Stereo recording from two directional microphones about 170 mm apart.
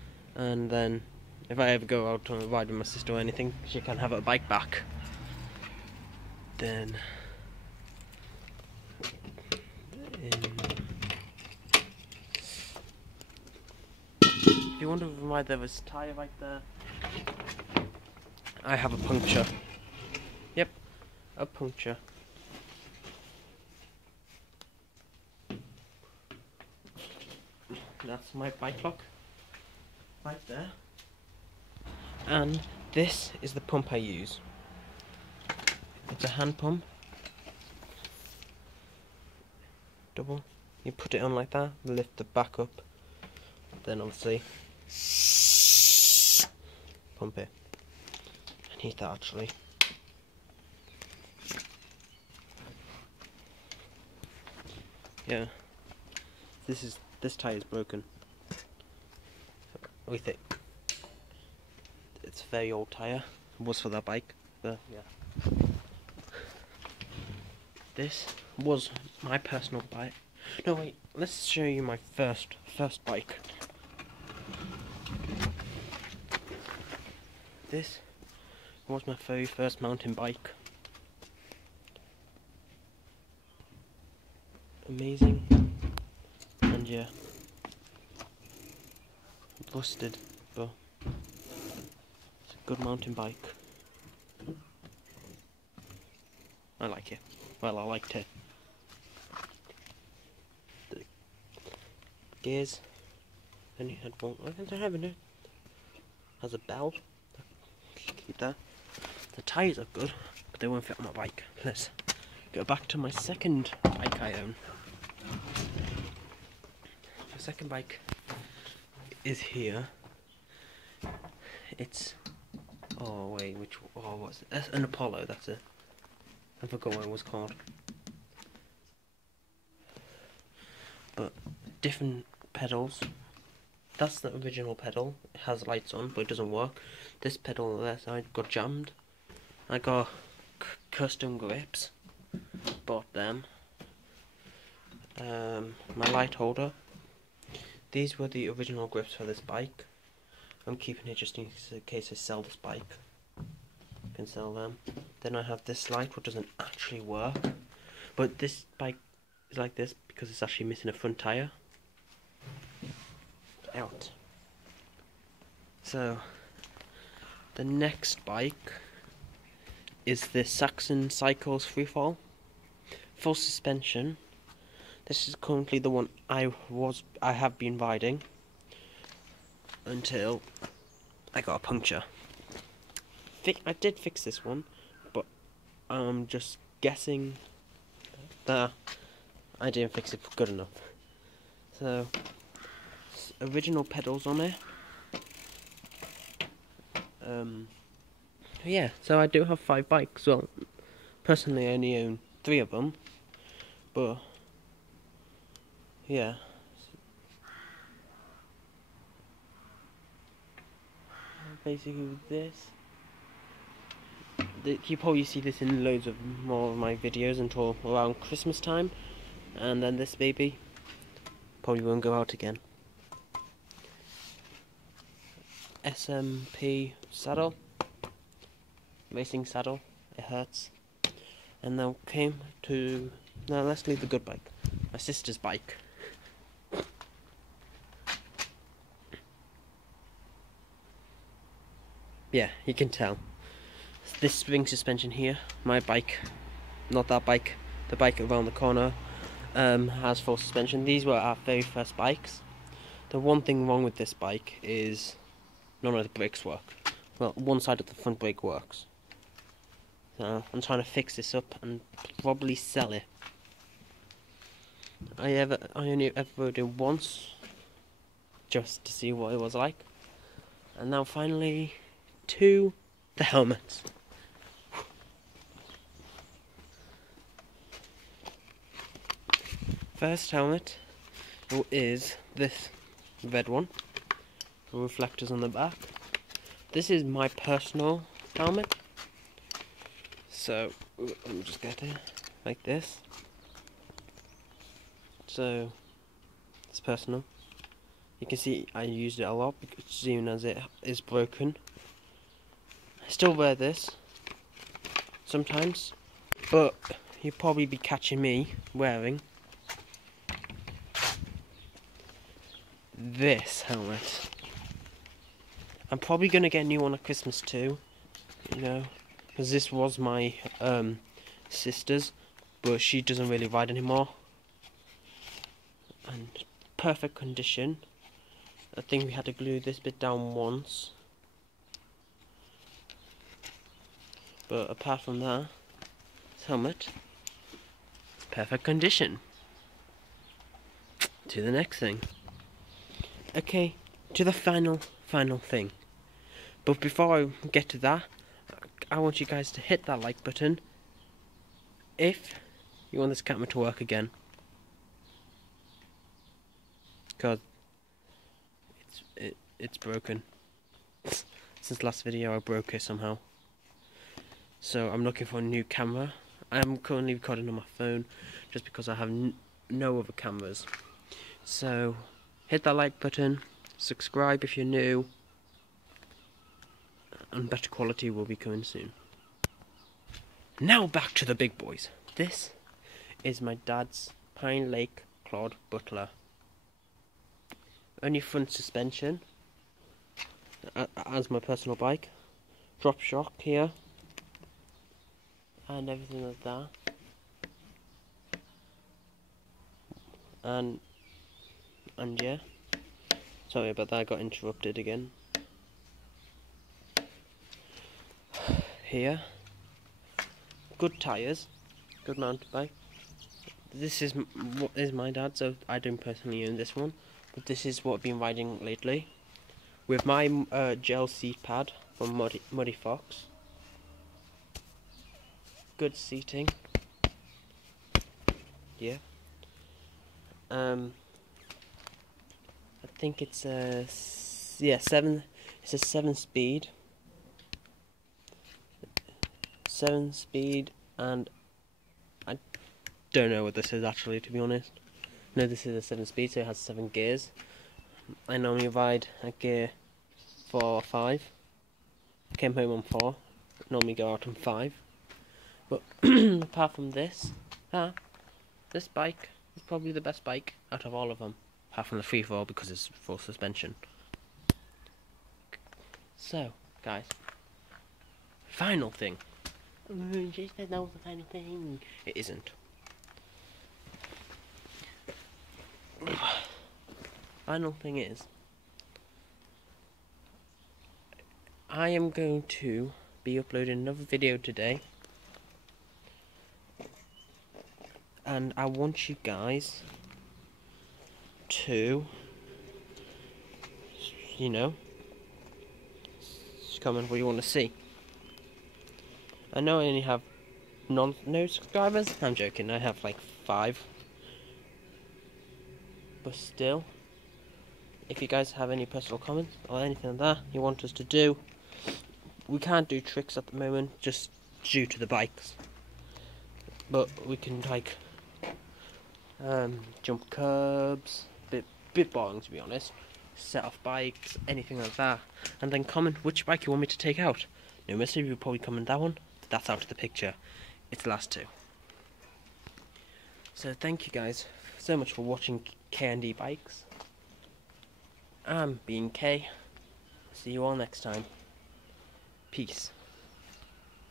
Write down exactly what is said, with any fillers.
and then if I ever go out on a ride with my sister or anything, she can have her bike back. Then in if you wonder why there was a tyre right there, I have a puncture. Yep, a puncture. That's my bike lock right there. And this is the pump I use. It's a hand pump. Double. You put it on like that, lift the back up, then obviously pump it. I need that actually. Yeah. This is this tyre is broken. With it. It's a very old tyre. It was for that bike. But yeah. This was my personal bike. No wait, let's show you my first first bike. This was my very first mountain bike. Amazing. And yeah, busted, but it's a good mountain bike. I like it. Well, I liked it. The gears, then you had one. I don't have it. Has a bell. Keep that. The tyres are good, but they won't fit on my bike. Let's go back to my second bike I own. My second bike is here. It's oh wait, which oh what's it? That's an Apollo. That's it. I forgot what it was called. But different pedals. That's the original pedal. It has lights on, but it doesn't work. This pedal on the left side got jammed. I got c custom grips. Bought them. Um, my light holder. These were the original grips for this bike. I'm keeping it just in case I sell this bike. I can sell them. Then I have this light which doesn't actually work. But this bike is like this because it's actually missing a front tyre. Out. So the next bike is the Saxon Cycles Freefall. Full suspension. This is currently the one I was I have been riding until I got a puncture. I did fix this one, but I'm just guessing that I didn't fix it good enough. So original pedals on it. Um, yeah, so I do have five bikes. Well, personally I only own three of them, but yeah. Basically with this, you probably see this in loads of more of my videos until around Christmas time, and then this baby probably won't go out again. S M P saddle, racing saddle, it hurts. And then came to, now let's leave the good bike, my sister's bike. Yeah, you can tell. This spring suspension here, my bike, not that bike, the bike around the corner, um, has full suspension. These were our very first bikes. The one thing wrong with this bike is none of the brakes work. Well, one side of the front brake works. So I'm trying to fix this up and probably sell it. I ever, I only ever rode it once, just to see what it was like. And now finally, to the helmets. First helmet is this red one, reflectors on the back. This is my personal helmet, so let me just get it like this. So it's personal. You can see I used it a lot because soon as it is broken. I still wear this sometimes, but you'll probably be catching me wearing this helmet. I'm probably going to get a new one at Christmas too, you know, because this was my um, sister's, but she doesn't really ride anymore. And perfect condition. I think we had to glue this bit down once, but apart from that, this helmet, perfect condition. To the next thing. Okay, to the final, final thing. But before I get to that, I want you guys to hit that like button if you want this camera to work again. Because it's, it, it's broken. Since last video I broke it somehow. So I'm looking for a new camera. I'm currently recording on my phone just because I have n no other cameras. So hit that like button, subscribe if you're new, and better quality will be coming soon. Now back to the big boys. This is my dad's Pine Lake Clod Butler. Only front suspension, as my personal bike. Drop shock here, and everything like that. And and yeah, sorry about that, I got interrupted again. Here, good tyres, good mountain bike. This is what is my dad, so I don't personally own this one, but this is what I've been riding lately with my uh, gel seat pad from Muddy, Muddy Fox. Good seating, yeah. Um, I think it's a yeah seven. It's a seven speed. Seven speed, and I don't know what this is actually, to be honest. No, this is a seven speed, so it has seven gears. I normally ride at gear four or five. Came home on four. Normally go out on five. But apart from this, ah, this bike is probably the best bike out of all of them, apart from the free for all because it's full suspension. So, guys, final thing. She said that was the final thing. It isn't. Final thing is, I am going to be uploading another video today, and I want you guys to, you know, comment what you want to see. I know I only have non no subscribers. I'm joking. I have like five, but still, if you guys have any personal comments or anything like that you want us to do, we can't do tricks at the moment just due to the bikes, but we can like um, jump curbs, bit bit boring to be honest, set off bikes, anything like that, and then comment which bike you want me to take out. Now most of you will probably comment that one. That's out of the picture. It's the last two. So thank you guys so much for watching K and D Bikes. I'm being K. See you all next time. Peace.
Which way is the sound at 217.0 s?
5° right (ahead or behind).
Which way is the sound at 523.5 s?
10° right (ahead or behind).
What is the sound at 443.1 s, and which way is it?
Speech, 10° right (ahead or behind).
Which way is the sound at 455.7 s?
15° right (ahead or behind).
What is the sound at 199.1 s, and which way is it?
Speech, 50° right (ahead or behind).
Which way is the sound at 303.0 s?
5° right (ahead or behind).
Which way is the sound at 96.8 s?
10° right (ahead or behind).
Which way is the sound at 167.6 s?
Centre (ahead or behind).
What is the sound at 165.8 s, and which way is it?
Speech, centre (ahead or behind).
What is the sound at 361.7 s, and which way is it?
Speech, 5° right (ahead or behind).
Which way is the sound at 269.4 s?
5° right (ahead or behind).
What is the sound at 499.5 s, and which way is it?
Speech, 10° right (ahead or behind).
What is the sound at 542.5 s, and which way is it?
Speech, 5° right (ahead or behind).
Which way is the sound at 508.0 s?
10° right (ahead or behind).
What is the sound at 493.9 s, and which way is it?
Insect, 10° right (ahead or behind).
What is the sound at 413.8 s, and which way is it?
Speech, 5° left (ahead or behind).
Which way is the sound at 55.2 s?
5° right (ahead or behind).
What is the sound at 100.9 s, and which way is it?
Oink, 10° right (ahead or behind).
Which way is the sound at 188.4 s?
5° right (ahead or behind).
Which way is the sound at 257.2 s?
15° right (ahead or behind).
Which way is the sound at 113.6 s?
Centre (ahead or behind).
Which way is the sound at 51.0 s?
50° left (ahead or behind).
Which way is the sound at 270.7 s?
15° right (ahead or behind).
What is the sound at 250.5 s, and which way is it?
Speech, 5° left (ahead or behind).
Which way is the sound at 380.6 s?
10° right (ahead or behind).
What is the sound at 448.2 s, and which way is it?
Speech, 15° right (ahead or behind).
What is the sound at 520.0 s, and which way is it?
Speech, 10° right (ahead or behind).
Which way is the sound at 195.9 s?
45° left (ahead or behind).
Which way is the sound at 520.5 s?
15° right (ahead or behind).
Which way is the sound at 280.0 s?
5° right (ahead or behind).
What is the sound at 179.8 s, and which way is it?
Speech, 5° right (ahead or behind).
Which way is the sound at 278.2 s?
50° left (ahead or behind).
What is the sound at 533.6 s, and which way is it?
Speech, 5° right (ahead or behind).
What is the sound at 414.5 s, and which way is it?
Speech, 10° right (ahead or behind).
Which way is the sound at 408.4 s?
10° right (ahead or behind).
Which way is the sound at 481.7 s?
5° right (ahead or behind).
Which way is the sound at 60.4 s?
25° left (ahead or behind).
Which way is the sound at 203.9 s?
10° right (ahead or behind).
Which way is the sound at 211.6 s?
15° right (ahead or behind).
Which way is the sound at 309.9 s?
50° left (ahead or behind).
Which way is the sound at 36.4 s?
25° right (ahead or behind).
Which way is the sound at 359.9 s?
20° right (ahead or behind).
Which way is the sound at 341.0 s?
5° right (ahead or behind).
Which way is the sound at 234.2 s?
5° left (ahead or behind).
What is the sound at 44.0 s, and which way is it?
Speech, 20° right (ahead or behind).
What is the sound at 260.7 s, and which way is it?
Speech, 5° left (ahead or behind).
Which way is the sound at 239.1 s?
10° right (ahead or behind).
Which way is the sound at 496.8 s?
15° right (ahead or behind).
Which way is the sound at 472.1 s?
5° right (ahead or behind).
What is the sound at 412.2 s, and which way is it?
Speech, 20° right (ahead or behind).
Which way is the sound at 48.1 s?
55° left (ahead or behind).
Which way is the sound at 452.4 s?
15° right (ahead or behind).